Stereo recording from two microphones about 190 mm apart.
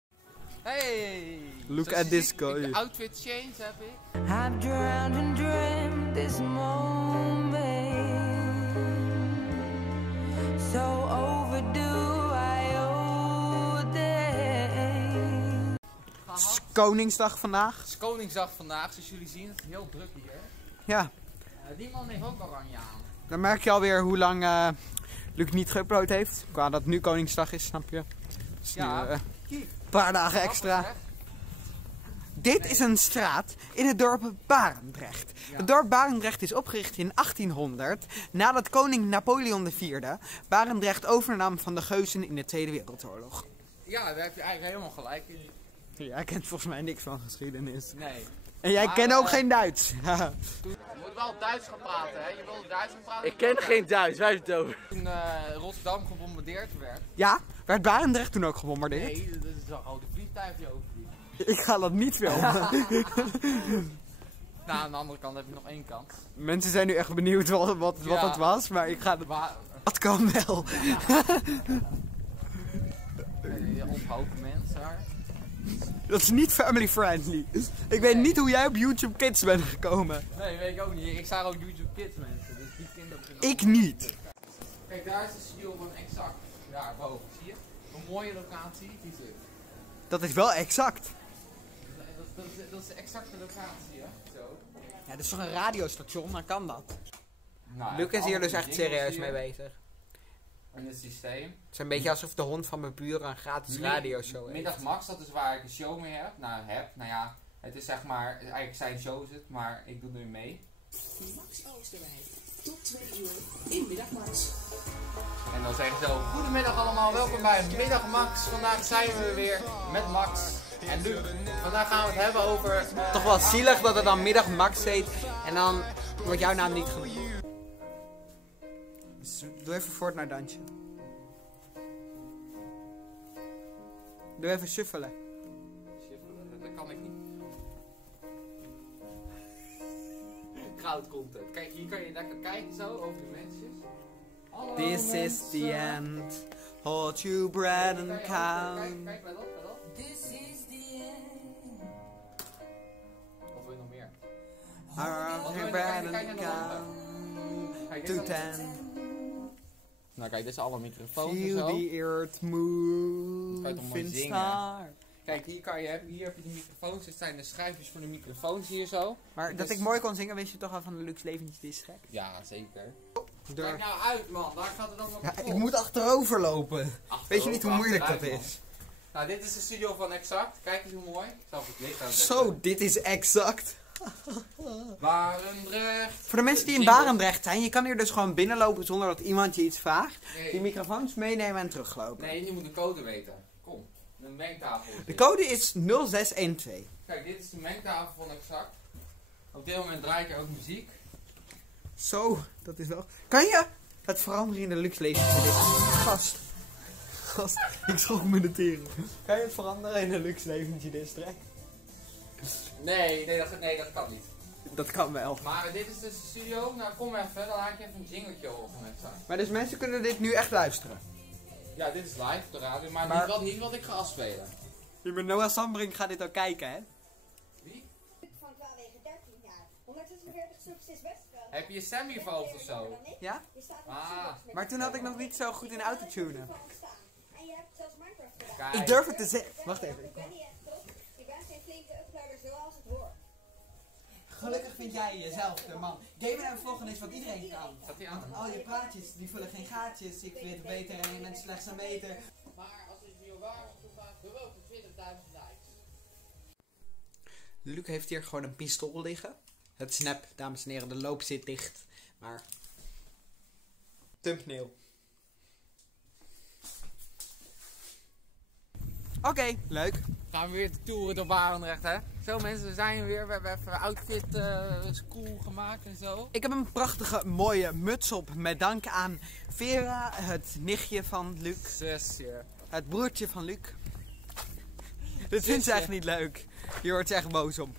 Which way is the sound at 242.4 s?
45° right (ahead or behind).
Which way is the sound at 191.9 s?
10° right (ahead or behind).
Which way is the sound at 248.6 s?
25° right (ahead or behind).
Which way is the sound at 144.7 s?
5° right (ahead or behind).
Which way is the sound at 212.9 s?
20° right (ahead or behind).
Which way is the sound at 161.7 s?
10° right (ahead or behind).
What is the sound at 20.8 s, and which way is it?
Speech, 10° left (ahead or behind).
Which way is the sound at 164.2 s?
5° right (ahead or behind).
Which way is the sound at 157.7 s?
Centre (ahead or behind).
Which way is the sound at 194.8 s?
10° right (ahead or behind).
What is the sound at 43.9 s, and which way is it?
Speech, 60° left (ahead or behind).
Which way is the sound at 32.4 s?
10° right (ahead or behind).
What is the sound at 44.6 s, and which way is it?
Speech, 15° left (ahead or behind).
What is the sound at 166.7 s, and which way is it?
Speech, 55° right (ahead or behind).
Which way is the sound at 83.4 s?
5° right (ahead or behind).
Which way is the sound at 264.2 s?
Centre (ahead or behind).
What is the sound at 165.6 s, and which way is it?
Music, 5° left (ahead or behind).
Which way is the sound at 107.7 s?
15° right (ahead or behind).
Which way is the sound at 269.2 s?
Centre (ahead or behind).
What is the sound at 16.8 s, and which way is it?
Speech, 15° right (ahead or behind).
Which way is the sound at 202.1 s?
10° right (ahead or behind).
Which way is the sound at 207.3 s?
15° right (ahead or behind).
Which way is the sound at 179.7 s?
10° right (ahead or behind).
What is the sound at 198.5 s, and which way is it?
Speech, 55° left (ahead or behind).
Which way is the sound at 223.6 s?
30° right (ahead or behind).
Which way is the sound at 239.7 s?
25° right (ahead or behind).